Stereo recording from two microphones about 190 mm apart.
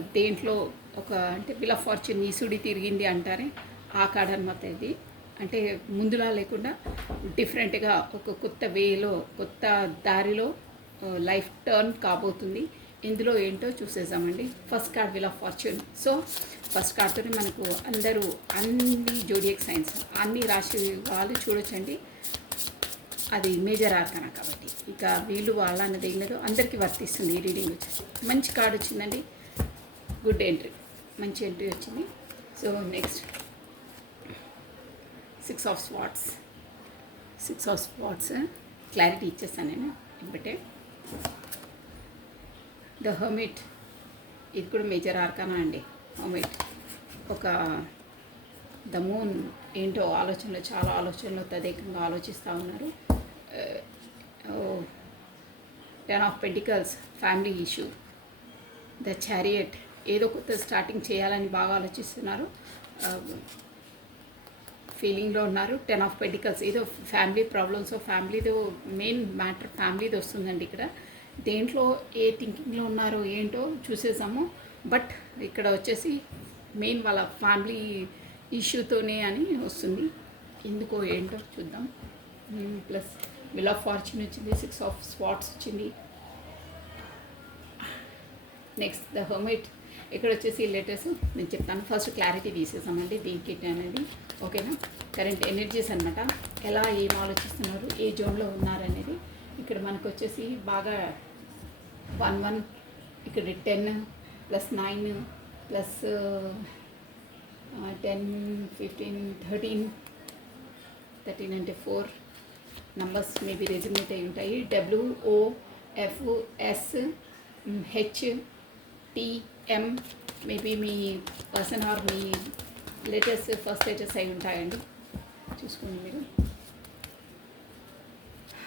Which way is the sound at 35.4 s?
55° right (ahead or behind).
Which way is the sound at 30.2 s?
55° right (ahead or behind).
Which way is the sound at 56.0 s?
55° right (ahead or behind).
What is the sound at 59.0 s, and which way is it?
A woman's voice, 55° right (ahead or behind).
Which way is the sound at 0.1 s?
55° right (ahead or behind).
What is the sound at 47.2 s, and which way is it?
A woman's voice, 55° right (ahead or behind).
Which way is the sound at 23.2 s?
55° right (ahead or behind).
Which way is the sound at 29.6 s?
15° right (ahead or behind).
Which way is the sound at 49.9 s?
50° right (ahead or behind).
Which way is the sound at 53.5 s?
55° right (ahead or behind).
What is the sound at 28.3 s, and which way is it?
Speech, 55° right (ahead or behind).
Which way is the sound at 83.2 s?
40° right (ahead or behind).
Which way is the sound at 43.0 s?
55° right (ahead or behind).